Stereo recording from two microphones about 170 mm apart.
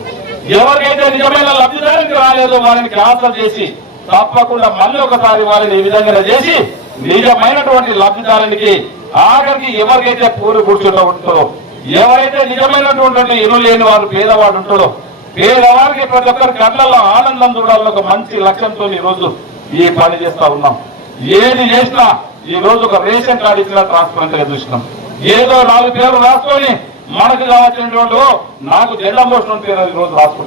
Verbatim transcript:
ఎవరికైతే నిజమైన లబ్ధిదారునికి రాలేదో వారిని క్యాన్సల్ చేసి తప్పకుండా మళ్ళీ ఒకసారి వారిని ఈ విధంగా చేసి నిజమైనటువంటి లబ్ధిదారునికి ఆఖరికి ఎవరికైతే పూరి కూర్చుంటూ ఉంటుందో, ఎవరైతే నిజమైనటువంటి ఇల్లు లేని వారు పేదవాడు ఉంటాడో, పేదవారికి ప్రతి ఒక్కరి కళ్ళల్లో ఆనందం చూడాలని ఒక మంచి లక్ష్యంతో ఈ రోజు ఈ పని చేస్తా ఉన్నాం. ఏది చేసినా ఈ రోజు ఒక రేషన్ కార్డు ఇచ్చినా ట్రాన్స్పరెంట్ గా చూసినాం. ఏదో నాలుగు పేర్లు రాసుకొని మనకు కావాల్సినటువంటి నాకు జెండా మోషన్ పేరు ఈ రోజు రాసుకుంటాం.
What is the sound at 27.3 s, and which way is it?
A man's voice, 35° right (ahead or behind).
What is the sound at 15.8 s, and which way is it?
A man's voice, 35° right (ahead or behind).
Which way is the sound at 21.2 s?
35° right (ahead or behind).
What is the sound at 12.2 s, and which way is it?
A man's voice, 35° right (ahead or behind).